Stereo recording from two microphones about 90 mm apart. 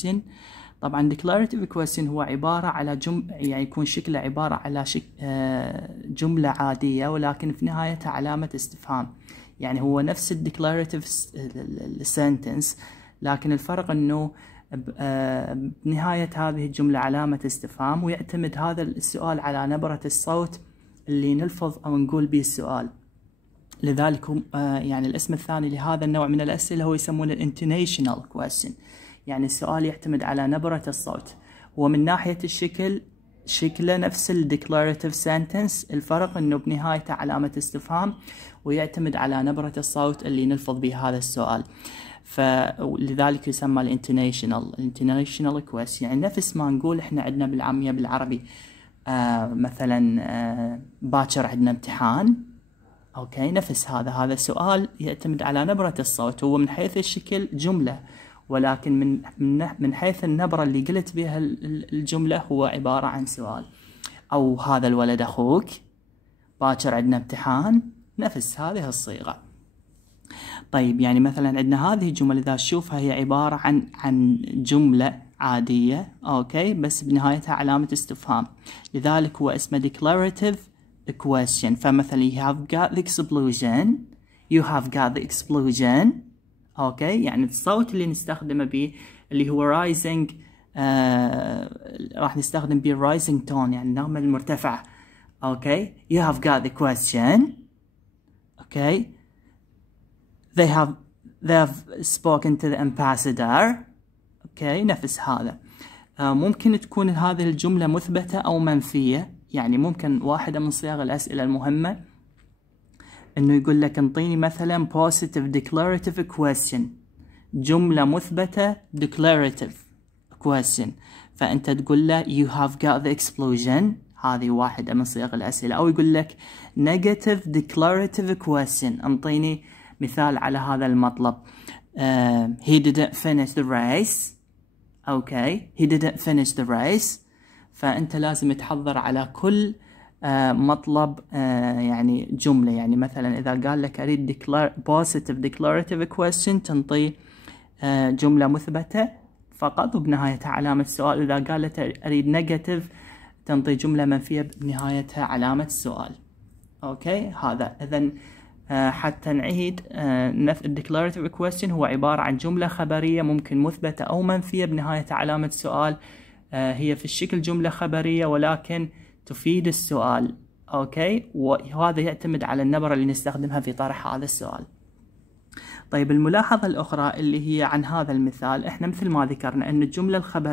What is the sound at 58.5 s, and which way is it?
Speech, 35° left (ahead or behind).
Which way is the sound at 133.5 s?
20° left (ahead or behind).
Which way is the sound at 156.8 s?
55° left (ahead or behind).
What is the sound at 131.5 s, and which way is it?
Speech, 85° left.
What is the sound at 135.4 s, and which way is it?
Speech, 20° left (ahead or behind).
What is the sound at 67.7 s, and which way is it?
Speech, 45° left (ahead or behind).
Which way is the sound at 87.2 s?
15° left (ahead or behind).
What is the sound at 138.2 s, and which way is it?
Speech, 60° left (ahead or behind).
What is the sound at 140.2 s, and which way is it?
Speech, 35° left (ahead or behind).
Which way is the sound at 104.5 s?
45° left (ahead or behind).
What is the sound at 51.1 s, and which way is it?
Speech, 45° left (ahead or behind).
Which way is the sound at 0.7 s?
60° left (ahead or behind).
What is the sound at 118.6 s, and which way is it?
Speech, 50° left (ahead or behind).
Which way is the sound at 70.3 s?
60° left (ahead or behind).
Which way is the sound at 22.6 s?
30° left (ahead or behind).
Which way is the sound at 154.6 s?
60° left (ahead or behind).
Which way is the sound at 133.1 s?
40° left (ahead or behind).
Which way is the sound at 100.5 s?
55° left (ahead or behind).